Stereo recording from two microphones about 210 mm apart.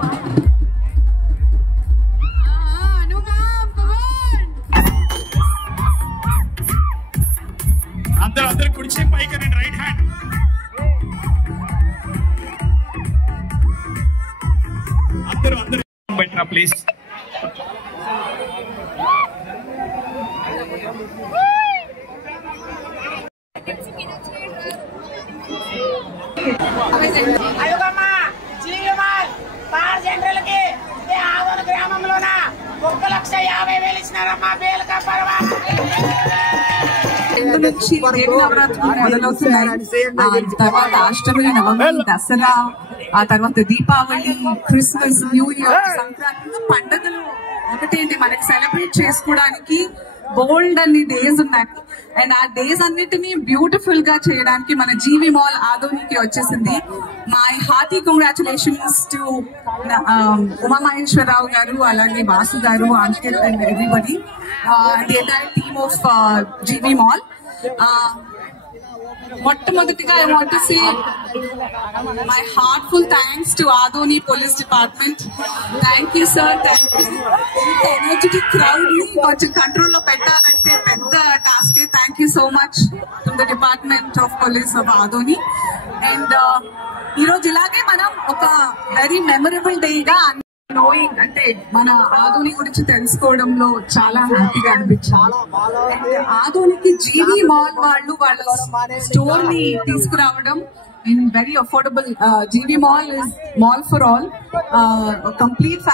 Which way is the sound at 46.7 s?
25° left (ahead or behind).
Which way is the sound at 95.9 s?
20° left (ahead or behind).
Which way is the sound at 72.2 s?
25° left (ahead or behind).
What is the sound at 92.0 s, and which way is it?
Speech, 40° left (ahead or behind).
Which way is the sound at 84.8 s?
25° left (ahead or behind).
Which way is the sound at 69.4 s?
25° left (ahead or behind).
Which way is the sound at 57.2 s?
25° left (ahead or behind).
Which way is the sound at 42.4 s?
15° left (ahead or behind).